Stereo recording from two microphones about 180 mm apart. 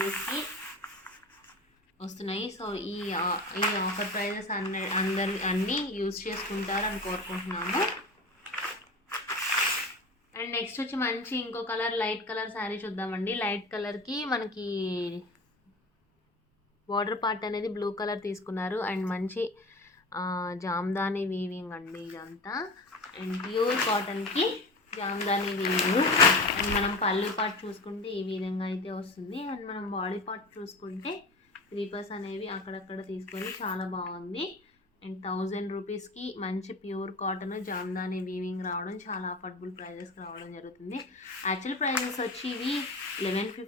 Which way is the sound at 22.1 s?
20° left (ahead or behind).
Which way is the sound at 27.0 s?
35° left (ahead or behind).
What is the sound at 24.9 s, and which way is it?
A woman's voice, 35° left (ahead or behind).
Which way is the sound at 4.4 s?
45° left (ahead or behind).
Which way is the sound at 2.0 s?
40° left (ahead or behind).